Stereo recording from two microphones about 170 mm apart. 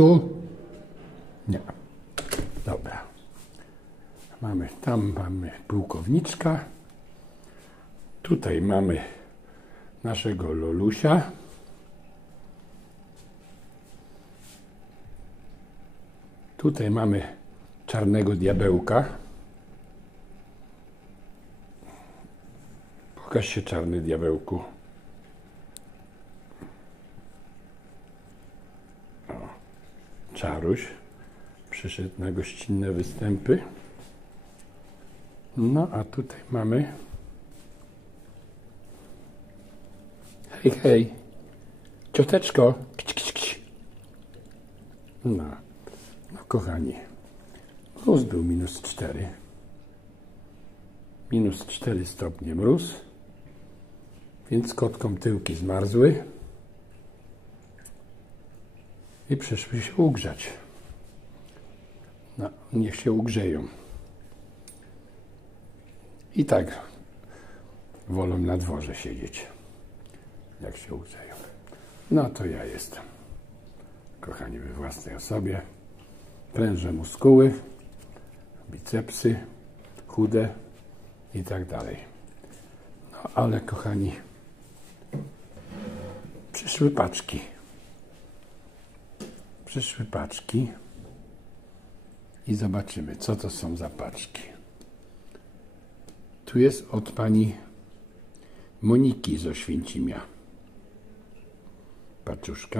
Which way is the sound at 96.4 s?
5° left (ahead or behind).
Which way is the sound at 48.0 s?
20° left (ahead or behind).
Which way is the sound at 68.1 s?
10° left (ahead or behind).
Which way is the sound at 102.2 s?
5° left (ahead or behind).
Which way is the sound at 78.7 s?
10° left (ahead or behind).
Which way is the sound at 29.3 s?
5° right (ahead or behind).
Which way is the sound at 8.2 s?
10° left (ahead or behind).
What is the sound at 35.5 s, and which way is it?
Speech, 5° left (ahead or behind).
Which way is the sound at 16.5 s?
5° left (ahead or behind).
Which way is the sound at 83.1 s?
10° left (ahead or behind).